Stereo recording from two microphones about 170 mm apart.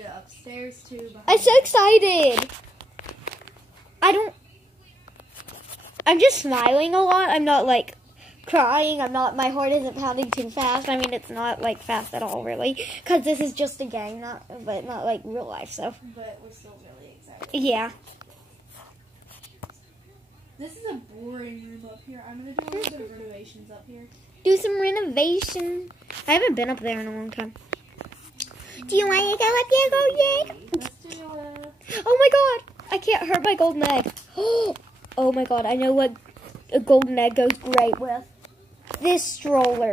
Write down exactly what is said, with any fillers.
Upstairs too. I'm so excited. I don't. I'm just smiling a lot. I'm not like crying. I'm not. My heart isn't pounding too fast. I mean, it's not like fast at all, really, because this is just a game, not but not like real life. So. But we're still really excited. Yeah. This is a boring room up here. I'm gonna do a little bit of renovations up here. Do some renovation. I haven't been up there in a long time. Do you want to go up there, Golden Egg? Let's do it. Oh my god! I can't hurt my golden egg. Oh my god, I know what a golden egg goes great with. This stroller.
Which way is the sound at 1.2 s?
5° left (ahead or behind).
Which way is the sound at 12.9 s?
5° right (ahead or behind).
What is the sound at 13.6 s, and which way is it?
A woman's voice, 15° right (ahead or behind).